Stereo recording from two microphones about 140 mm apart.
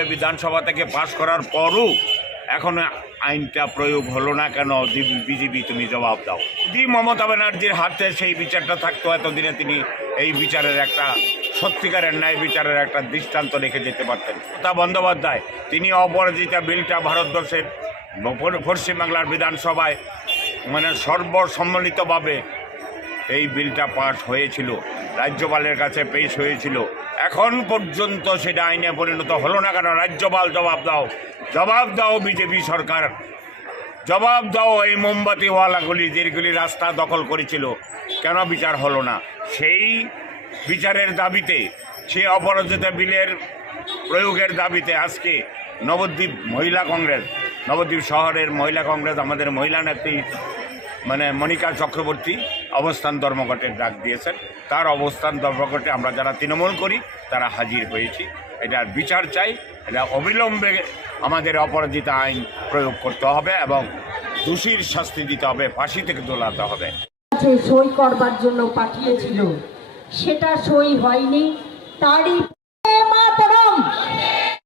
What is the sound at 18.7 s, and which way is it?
A man's voice, 25° left (ahead or behind).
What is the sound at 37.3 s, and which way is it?
A man's voice, 30° left (ahead or behind).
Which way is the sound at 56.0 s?
25° left (ahead or behind).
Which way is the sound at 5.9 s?
25° left (ahead or behind).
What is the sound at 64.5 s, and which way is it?
A man's voice, 35° left (ahead or behind).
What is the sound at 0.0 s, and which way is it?
A man's voice, 25° left (ahead or behind).